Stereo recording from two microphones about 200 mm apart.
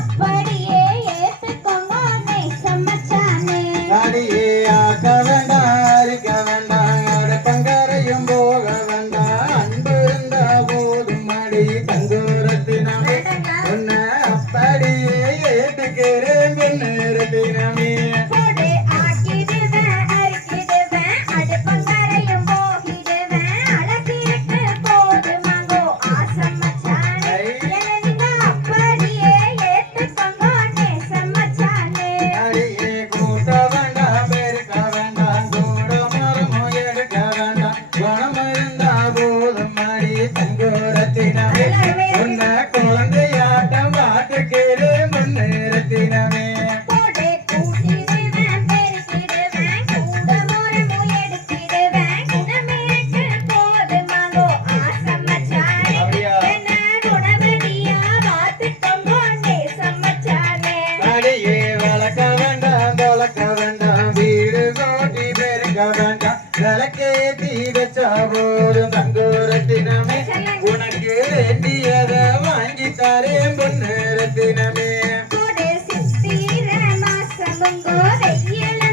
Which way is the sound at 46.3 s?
15° right (ahead or behind).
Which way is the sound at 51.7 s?
35° right (ahead or behind).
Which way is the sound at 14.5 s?
60° right (ahead or behind).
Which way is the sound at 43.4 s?
50° right (ahead or behind).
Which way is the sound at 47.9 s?
55° right (ahead or behind).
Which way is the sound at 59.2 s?
35° right (ahead or behind).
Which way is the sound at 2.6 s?
35° right (ahead or behind).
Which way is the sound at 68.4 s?
50° right (ahead or behind).